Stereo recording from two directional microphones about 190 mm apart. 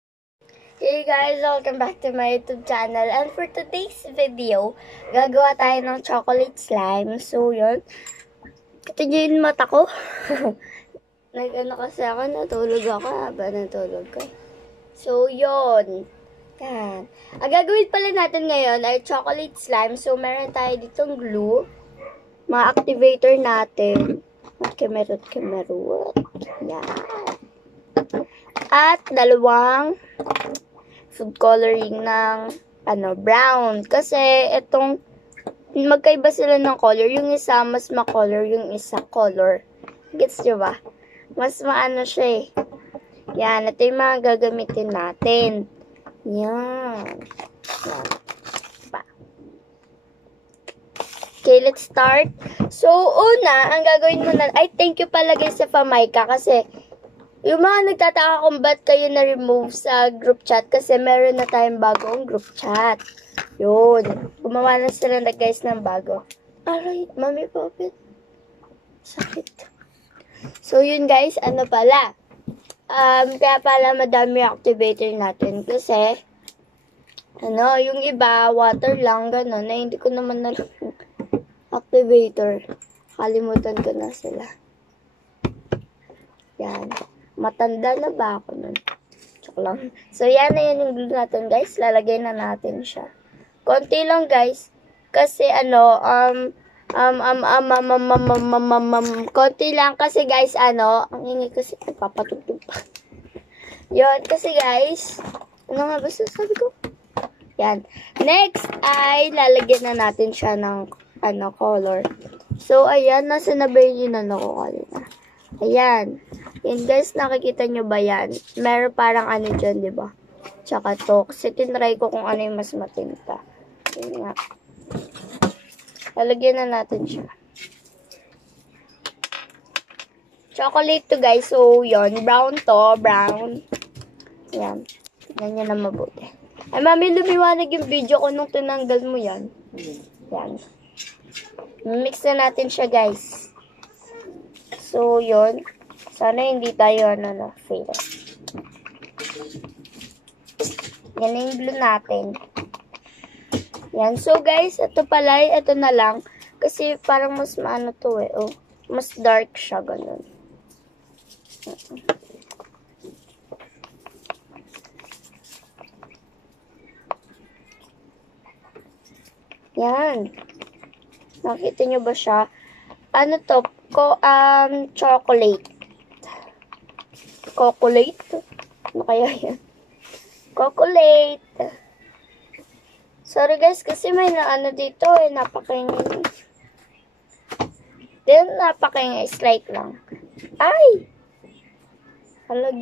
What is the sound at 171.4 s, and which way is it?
A child's voice, 15° left (ahead or behind).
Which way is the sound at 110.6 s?
25° left (ahead or behind).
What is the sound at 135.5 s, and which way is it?
A woman's voice, 5° left (ahead or behind).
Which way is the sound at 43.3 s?
15° left (ahead or behind).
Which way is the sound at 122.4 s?
20° left (ahead or behind).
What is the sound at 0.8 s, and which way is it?
A child's voice, 20° left (ahead or behind).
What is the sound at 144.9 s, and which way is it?
A woman's voice, 10° left (ahead or behind).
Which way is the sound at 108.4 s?
10° left (ahead or behind).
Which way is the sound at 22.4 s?
10° left (ahead or behind).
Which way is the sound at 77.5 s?
25° left (ahead or behind).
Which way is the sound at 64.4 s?
15° left (ahead or behind).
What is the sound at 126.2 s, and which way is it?
A child's voice, 10° left (ahead or behind).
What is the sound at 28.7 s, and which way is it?
A woman's voice, 15° left (ahead or behind).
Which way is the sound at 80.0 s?
25° left (ahead or behind).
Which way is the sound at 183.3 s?
15° left (ahead or behind).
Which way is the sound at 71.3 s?
30° left (ahead or behind).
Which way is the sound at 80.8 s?
20° left (ahead or behind).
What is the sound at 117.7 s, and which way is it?
A child's voice, 5° left (ahead or behind).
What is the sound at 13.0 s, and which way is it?
A child's voice, 10° left (ahead or behind).